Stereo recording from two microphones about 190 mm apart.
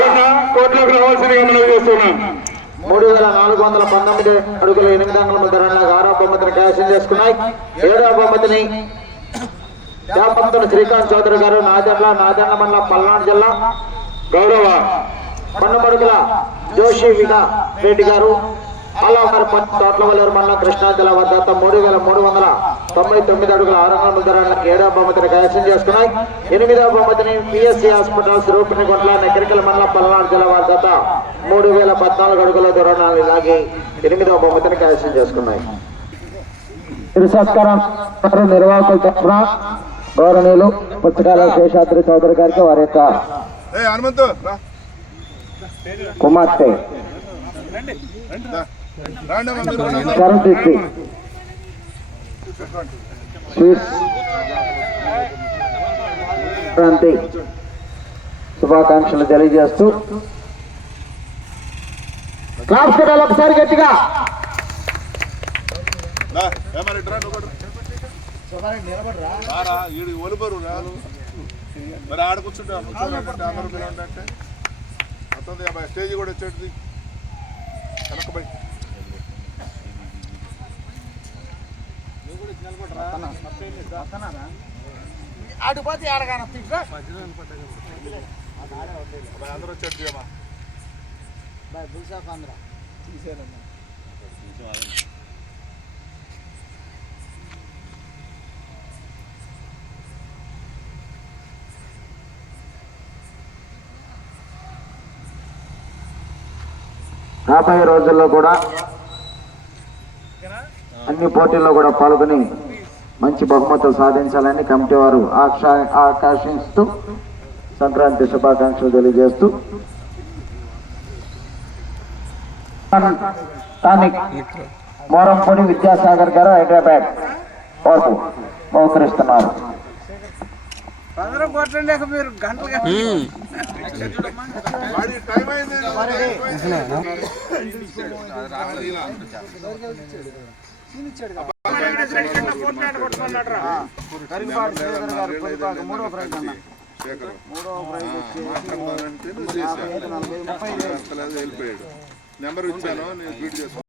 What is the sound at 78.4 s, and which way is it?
Speech, 20° left (ahead or behind).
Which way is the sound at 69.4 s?
25° left (ahead or behind).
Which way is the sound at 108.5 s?
15° right (ahead or behind).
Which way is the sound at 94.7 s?
25° right (ahead or behind).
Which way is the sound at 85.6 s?
10° left (ahead or behind).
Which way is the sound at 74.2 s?
40° left (ahead or behind).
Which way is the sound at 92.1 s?
25° left (ahead or behind).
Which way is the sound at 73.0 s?
10° left (ahead or behind).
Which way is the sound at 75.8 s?
20° left (ahead or behind).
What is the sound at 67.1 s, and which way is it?
Speech, 25° left (ahead or behind).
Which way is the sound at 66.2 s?
50° left (ahead or behind).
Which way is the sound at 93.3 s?
40° right (ahead or behind).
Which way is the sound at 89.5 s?
20° left (ahead or behind).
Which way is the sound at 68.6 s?
45° right (ahead or behind).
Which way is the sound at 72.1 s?
25° left (ahead or behind).